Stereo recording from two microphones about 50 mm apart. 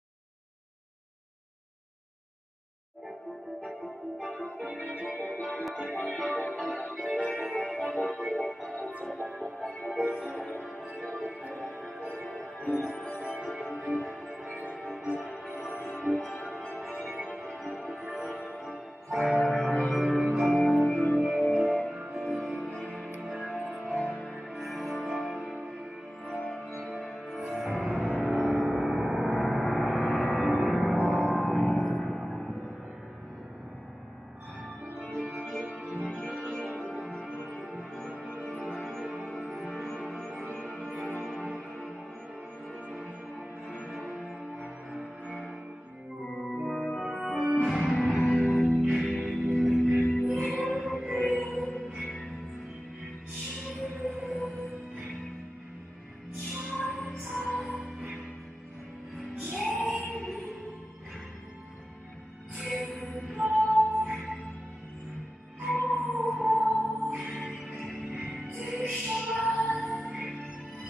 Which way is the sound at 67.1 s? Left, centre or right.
Centre.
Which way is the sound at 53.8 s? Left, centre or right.
Centre.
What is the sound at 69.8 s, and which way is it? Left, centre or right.
Music, centre.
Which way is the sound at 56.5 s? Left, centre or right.
Centre.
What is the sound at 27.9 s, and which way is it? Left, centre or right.
Gong, centre.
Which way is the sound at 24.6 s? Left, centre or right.
Centre.